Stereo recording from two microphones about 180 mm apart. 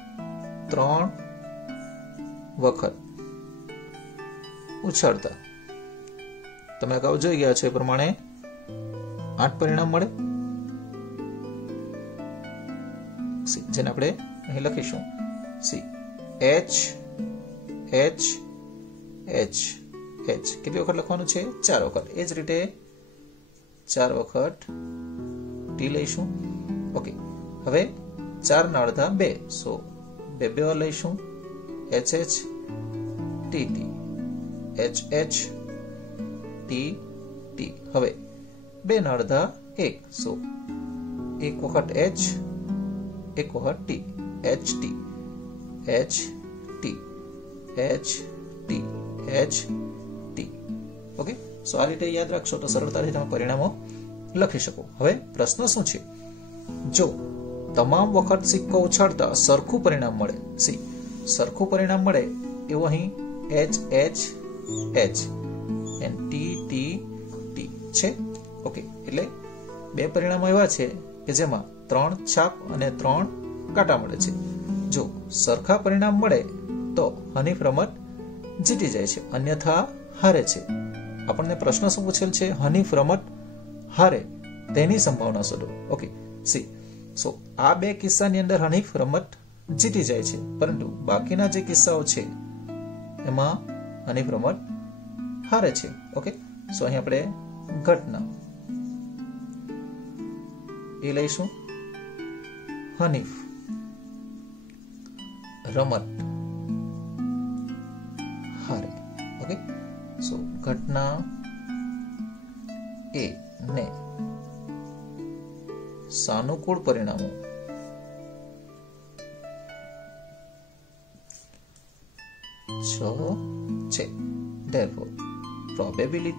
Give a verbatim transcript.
ત્રણ વખત ઉછાળતા તમે અગાઉ જોઈ ગયા છો એ પ્રમાણે આઠ પરિણામ મળે, જેને આપણે અહીં લખીશું C H H H H. કેટલી વખત લખવાનું છે? ચાર વખત. એ જ રીતે ચાર વખત ટી લઈશું. ઓકે, હવે ચાર ના અડધા બે, સો બે બે વાર લઈશું H H T T H H T T. હવે બે ના અડધા એક, સો એક વખત એચ એક વખત T H T H T H T H T. Okay, સો આ રીતે યાદ રાખશો તો સરળતાથી તમે પરિણામો લખી શકો. હવે પ્રશ્ન શું છે? જો તમામ વખત સિક્કો ઉછાળતા સરખું પરિણામ મળે, સી સરખું પરિણામ મળે એવું અહીં H H H and T T T છે. ઓકે, એટલે બે પરિણામો એવા છે કે જેમાં ત્રણ છાપ અને ત્રણ કાંટા મળે છે. જો સરખા પરિણામ મળે તો હનીફ રમત જીતી જાય છે, અન્યથા હારે છે. આપણને પ્રશ્ન શું પૂછેલ છે? હનીફ રમત હારે તેની સંભાવના શોધો. ઓકે, સી સો આ બે કિસ્સાની અંદર હનીફ રમત જીતી જાય છે, પરંતુ બાકીના જે કિસ્સાઓ છે એમાં હનીફ રમત હારે છે. ઓકે, સો અહીં આપણે ઘટના એ લઈશું. હનીફ રમત હારે. ઓકે, સો ઘટના એ ને સાનુકૂળ પરિણામો છ છે. Therefore, probability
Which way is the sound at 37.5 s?
55° left (ahead or behind).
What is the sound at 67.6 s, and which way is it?
Music, 45° left (ahead or behind).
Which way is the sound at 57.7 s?
50° left (ahead or behind).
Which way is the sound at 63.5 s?
55° left (ahead or behind).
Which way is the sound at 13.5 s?
45° left (ahead or behind).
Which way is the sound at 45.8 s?
50° left (ahead or behind).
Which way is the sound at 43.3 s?
50° left (ahead or behind).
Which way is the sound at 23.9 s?
55° left (ahead or behind).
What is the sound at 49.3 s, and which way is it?
Speech, 50° left (ahead or behind).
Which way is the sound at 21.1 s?
45° left (ahead or behind).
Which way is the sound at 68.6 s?
45° left (ahead or behind).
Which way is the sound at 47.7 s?
55° left (ahead or behind).